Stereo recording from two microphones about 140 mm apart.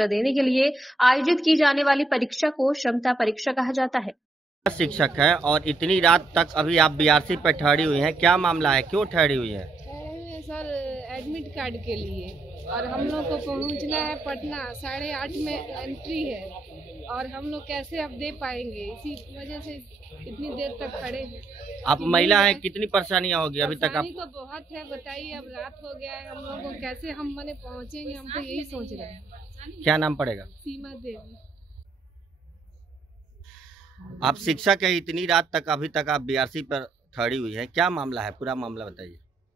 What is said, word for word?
देने के लिए आयोजित की जाने वाली परीक्षा को क्षमता परीक्षा कहा जाता है। शिक्षक है और इतनी रात तक अभी आप बीआरसी पर ठहरी हुई हैं, क्या मामला है, क्यों ठहरी हुई है? सर एडमिट कार्ड के लिए और हम लोग को पहुंचना है पटना, साढ़े आठ में एंट्री है और हम लोग कैसे अब दे पाएंगे, इसी वजह से इतनी देर तक खड़े हैं। आप महिला हैं, कितनी परेशानियां होगी अभी तक? आप तो बहुत है, बताइए। अब रात हो गया है, हम लोग को कैसे हम मने पहुंचेंगे, हम तो यही सोच रहे हैं। क्या नाम पड़ेगा? सीमा देवी। आप शिक्षक है, इतनी रात तक अभी तक आप बीआरसी पर ठहरी हुई है, क्या मामला है, पूरा मामला बताइए।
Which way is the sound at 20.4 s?
Centre (ahead or behind).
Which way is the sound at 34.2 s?
Centre (ahead or behind).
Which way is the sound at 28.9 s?
50° right (ahead or behind).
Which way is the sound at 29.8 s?
5° left (ahead or behind).